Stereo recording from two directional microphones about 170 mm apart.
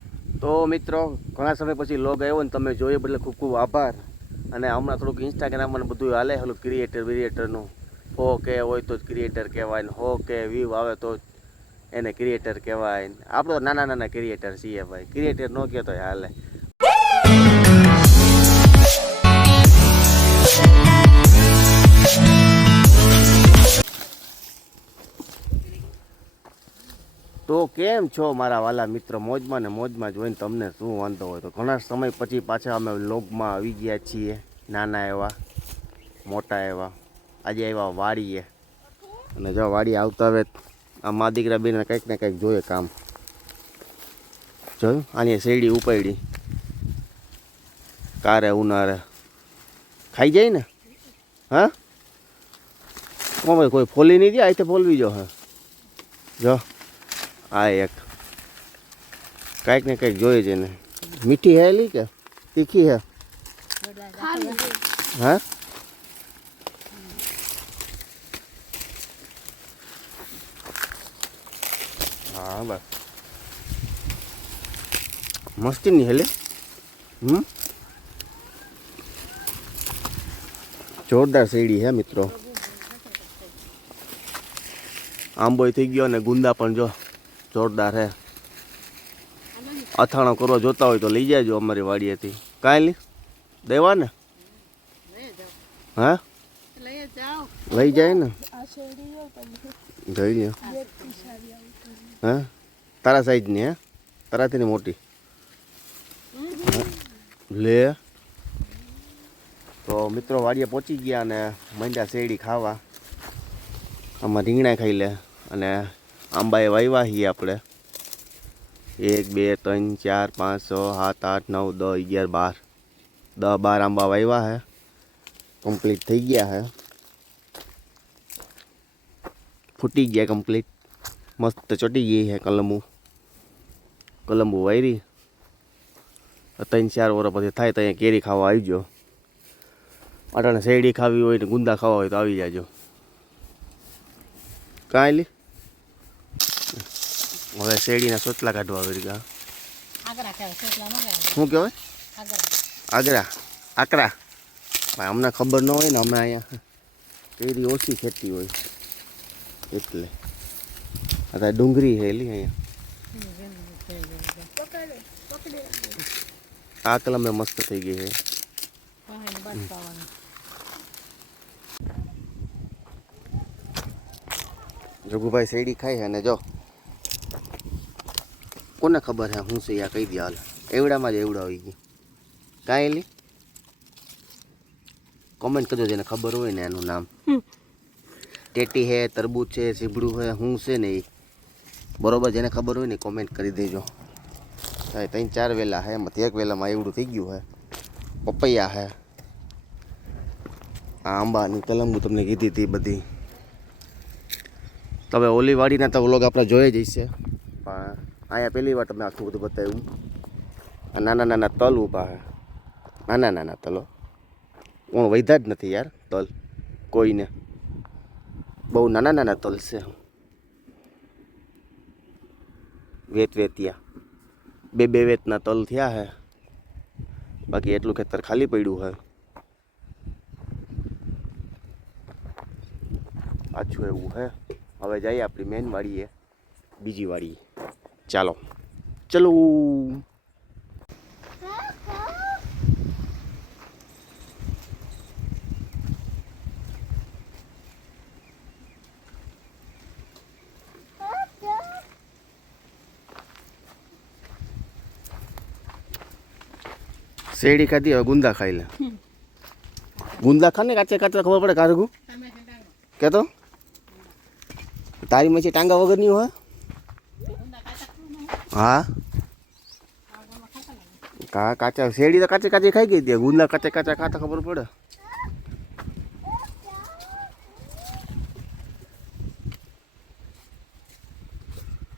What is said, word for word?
તો મિત્રો ઘણા સમય પછી લોગ આવ્યો ને તમે જોઈએ બદલે ખૂબ ખૂબ આભાર. અને હમણાં થોડુંક ઇન્સ્ટાગ્રામમાં બધું હાલે હાલું ક્રિએટર વિરિએટરનું ફો કે હોય તો જ ક્રિએટર કહેવાય ને હો કે વ્યૂ આવે તો એને ક્રિએટર કહેવાય. આપણે તો નાના નાના ક્રિએટર છીએ ભાઈ, ક્રિએટર ન કહે તો હાલે. તો કેમ છો મારા વાલા મિત્રો? મોજમાં ને મોજમાં જોઈને તમને શું વાંધો હોય? તો ઘણા સમય પછી પાછા અમે વ્લોગમાં આવી ગયા છીએ, નાના એવા મોટા એવા. આજે આવ્યા વાડીએ, અને જો વાડી આવતા હવે આ મા દીકરા બેને કંઈક ને કંઈક જોઈએ કામ. જોયું આની શેરડી ઉપાડી કારે ઉનાળે ખાઈ જાય ને. હા કોણ ભાઈ કોઈ ફોલી નહીં દે, અહીંથી ફોલવી જો. હા જો આ એક કંઈક ને કંઈક જોઈએ છે ને. મીઠી હે લી કે તીખી હે? હા હા બસ મસ્તી નહીં હેલે. હમ જોરદાર શેરડી હે મિત્રો. આંબોય થઈ ગયો અને ગુંદા પણ જો જોરદાર હે. અથાણો કરવા જોતા હોય તો લઈ જાજો અમારી વાડીએથી. કાંઈ લી દેવા ને? હા લઈ જાય ને. જોઈ લ્યો. હા તારા સાઈઝની હે? તારાથી ને મોટી લે. તો મિત્રો વાડીએ પહોંચી ગયા અને મંડ્યા શેરડી ખાવા. આમાં રીંગણા ખાઈ લે. અને આંબાએ વાવ્યા છીએ આપણે. એક બે ત્રણ ચાર પાંચ છ સાત આઠ નવ દસ અગિયાર બાર દસ બાર આંબા વાવ્યા હે. કમ્પ્લીટ થઈ ગયા હે, ફૂટી ગયા કમ્પ્લીટ. મસ્ત ચોટી ગઈ હે કલમું. કલમું વાયરી ત્રણ ચાર વર્ષ પછી થાય તો અહીંયા કેરી ખાવા આવજો. અટાણે શેરડી ખાવી હોય ને ગુંદા ખાવા હોય તો આવી જાજો. કાંઈ લી હવે શેરડીના સોટલા કાઢવા આવી ગયા. શું કહેવાય? આગ્રા આકરા ભાઈ અમને ખબર ન હોય ને. અમે અહીંયા શેરડી ઓછી ખેતી હોય એટલે. અત્યારે ડુંગળી છે એલી અહીંયા. આ કલમે મસ્ત થઈ ગઈ છે. જોગુભાઈ શેરડી ખાય છે. અને જો કોને ખબર છે હું છે યા કહી દે હાલ. એવડામાં જ એવડા આવી ગઈ. કાંઈ એલી કોમેન્ટ કરજો જેને ખબર હોય ને એનું નામ. ટેટી હે, તરબૂચ છે, સીબડું છે, હું છે ને એ બરોબર જેને ખબર હોય ને કોમેન્ટ કરી દેજો. ત્રણ ચાર વેલા હે, એમાંથી એક વેલામાં એવડું થઈ ગયું હે. પપૈયા હે. આ આંબાની કલમ તમને કીધી હતી બધી. તમે ઓલી વાડીના તો વ્લોગ આપણે જોઈ જ છે, પણ અહીંયા પહેલી વાર તમે આખું બધું બતાવ્યું. આ નાના નાના તલ ઊભા હે. નાના નાના તલો હું વૈધા જ નથી યાર તલ કોઈને. બહુ નાના નાના તલ છે. વેત વેતિયા બે બે વેતના તલ થયા હે. બાકી એટલું ખેતર ખાલી પડ્યું હે. પાછું એવું હે. હવે જઈએ આપણી મેન વાડીએ, બીજી વાડીએ. ચાલો ચલો. શેરડી ખાધી હવે ગુંદા ખાઈ લે. ગુંદા ખાને કાચે કાચા ખબર પડે કારગું કે તો તારી મચ્છી ટાંગા વગરની હોય. હા કા કાચા શેરડી તો કાચે કાચી ખાઈ ગઈ ત્યાં. ગુંદા કાચે કાચા ખાતા ખબર પડે.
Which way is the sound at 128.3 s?
55° left (ahead or behind).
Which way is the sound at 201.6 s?
35° left (ahead or behind).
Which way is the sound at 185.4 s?
Centre (ahead or behind).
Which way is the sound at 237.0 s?
40° left (ahead or behind).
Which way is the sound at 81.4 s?
25° left (ahead or behind).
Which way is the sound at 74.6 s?
45° right (ahead or behind).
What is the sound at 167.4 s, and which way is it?
Speech, 90° left.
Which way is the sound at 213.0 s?
10° right (ahead or behind).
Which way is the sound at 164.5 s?
55° left (ahead or behind).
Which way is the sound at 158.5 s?
65° right (ahead or behind).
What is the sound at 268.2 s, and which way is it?
Bird, 5° right (ahead or behind).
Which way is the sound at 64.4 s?
5° right (ahead or behind).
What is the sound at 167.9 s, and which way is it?
Crumpling, 90° left.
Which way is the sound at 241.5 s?
20° right (ahead or behind).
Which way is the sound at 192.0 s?
5° left (ahead or behind).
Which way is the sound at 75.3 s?
Centre (ahead or behind).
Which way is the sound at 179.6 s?
Centre (ahead or behind).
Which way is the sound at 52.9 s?
15° left (ahead or behind).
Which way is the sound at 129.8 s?
Centre (ahead or behind).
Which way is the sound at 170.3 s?
20° right (ahead or behind).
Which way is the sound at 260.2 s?
25° left (ahead or behind).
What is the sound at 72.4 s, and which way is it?
Speech, 5° left (ahead or behind).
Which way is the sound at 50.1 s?
5° left (ahead or behind).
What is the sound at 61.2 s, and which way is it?
Speech, 40° right (ahead or behind).